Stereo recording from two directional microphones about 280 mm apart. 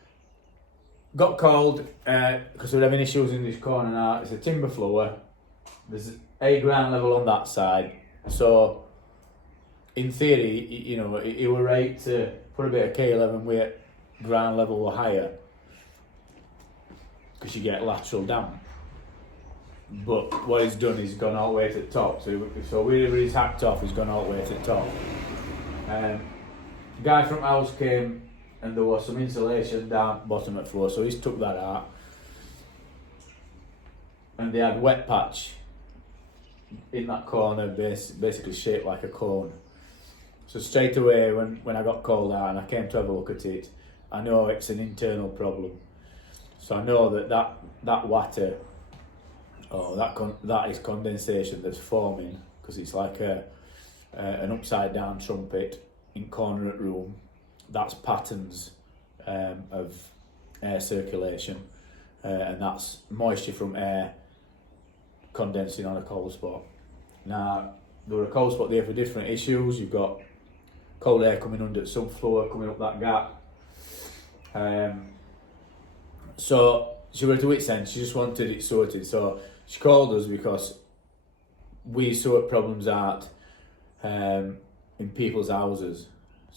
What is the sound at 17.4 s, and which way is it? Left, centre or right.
Speech, centre.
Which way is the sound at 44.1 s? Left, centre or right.
Centre.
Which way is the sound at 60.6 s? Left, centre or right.
Centre.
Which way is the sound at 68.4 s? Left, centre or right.
Centre.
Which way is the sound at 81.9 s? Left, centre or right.
Centre.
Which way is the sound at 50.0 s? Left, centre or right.
Centre.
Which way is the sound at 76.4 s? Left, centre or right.
Centre.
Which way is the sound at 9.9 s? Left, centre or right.
Centre.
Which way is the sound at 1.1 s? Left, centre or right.
Centre.